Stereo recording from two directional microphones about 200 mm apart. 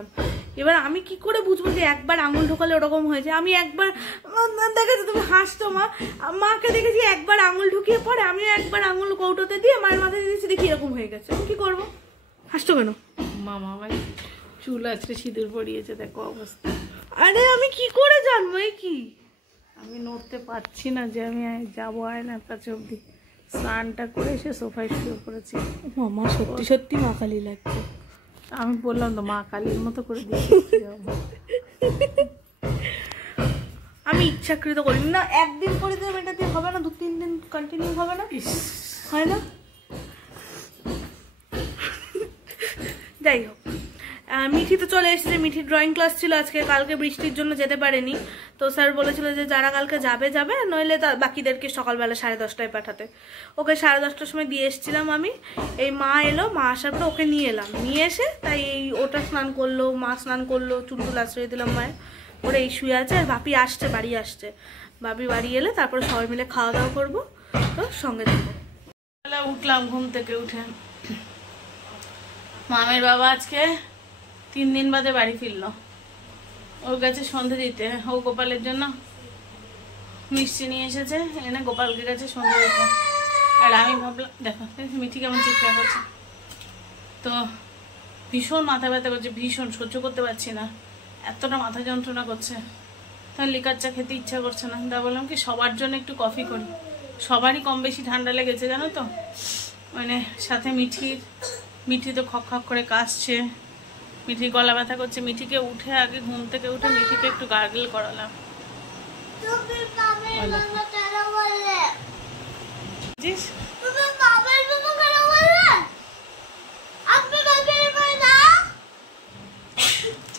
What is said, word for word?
এবার আমি কি করে বুঝবো যে একবার আঙুল ঢোকালে ওরকম হয়েছে? আমি একবার দেখেছি, তুমি হাসতো মা, মাকে দেখেছি একবার আঙুল ঢুকিয়ে পরে আমিও একবার আঙুল কৌটোতে দিয়ে মায়ের মাথায় দিয়েছি, দেখি এরকম হয়ে গেছে। আমি কি করবো? হাসতো কেন? মামা ভাই চুল আছড়ে সিঁদুর পরিয়েছে, দেখো অবস্থা। আরে আমি কি করে জানবো? এই কি আমি নড়তে পারছি না যে আমি যাবো আয়নার কাছে অব্দি। স্নানটা করে এসে সোফায় শুয়ে পড়েছি। মামা সত্যি সত্যি মা কালী লাগছে। আমি বললাম তো মা কালীর মতো করে দিয়েছি। আমি ইচ্ছাকৃত করি না, একদিন করে দিলাম এটা দিয়ে হবে না, দু তিন দিন কন্টিনিউ হবে না, হয় না? যাই হোক, মিঠি তো চলে এসেছে। মিঠির ড্রয়িং ক্লাস ছিল আজকে, কালকে বৃষ্টির জন্য যেতে পারেনি। তো স্যার বলেছিল যে যারা কালকে যাবে যাবে, নইলে বাকিদেরকে সকালবেলা সাড়ে দশটায় পাঠাতে। ওকে সাড়ে দশটার সময় দিয়ে এসেছিলাম আমি। এই মা এলো, মা আসার পরে ওকে নিয়ে এলাম, নিয়ে এসে তাই এই ওটা স্নান করলো, মা স্নান করলো, চুল টুল আশ্রয় দিলাম মায়ের। ওরা এই শুয়ে আছে, আর বাপি আসছে, বাড়ি আসছে। বাপি বাড়ি এলে তারপরে সবাই মিলে খাওয়া দাওয়া করবো, তো সঙ্গে থাকবো। উঠলাম ঘুম থেকে, উঠে মামের বাবা আজকে তিন দিন বাদে বাড়ি ফিরলো। ওর কাছে সন্ধে দিতে, ও গোপালের জন্য মিষ্টি নিয়ে এসেছে, এনে গোপালকে কাছে সন্ধে দিতে। আর আমি ভাবলাম, দেখো মিঠি কেমন চিৎকার করছে, তো ভীষণ মাথা ব্যথা করছে, ভীষণ সহ্য করতে পারছি না, এতটা মাথা যন্ত্রণা করছে। তার লিকার চা খেতে ইচ্ছা করছে না। তা বললাম কি সবার জন্য একটু কফি করি। সবারই কম বেশি ঠান্ডা লেগেছে জানো তো, মানে সাথে মিঠির, মিঠি তো খক খক করে কাশছে, মিঠি গলা ব্যথা করছে। মিঠিকে উঠে আগে ঘুম থেকে উঠে মিঠিকে একটু গার্গল করালাম।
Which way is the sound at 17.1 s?
25° right (ahead or behind).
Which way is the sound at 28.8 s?
Centre (ahead or behind).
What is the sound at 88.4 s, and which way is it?
Speech, 10° right (ahead or behind).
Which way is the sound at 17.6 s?
5° right (ahead or behind).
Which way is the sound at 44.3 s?
Centre (ahead or behind).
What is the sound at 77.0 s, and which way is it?
A woman's voice, 10° right (ahead or behind).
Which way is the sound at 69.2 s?
10° right (ahead or behind).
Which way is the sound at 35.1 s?
10° left (ahead or behind).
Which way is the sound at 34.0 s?
Centre (ahead or behind).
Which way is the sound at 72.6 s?
10° right (ahead or behind).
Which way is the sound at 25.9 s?
30° right (ahead or behind).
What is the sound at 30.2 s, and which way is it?
Speech, 35° right (ahead or behind).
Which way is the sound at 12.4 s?
40° right (ahead or behind).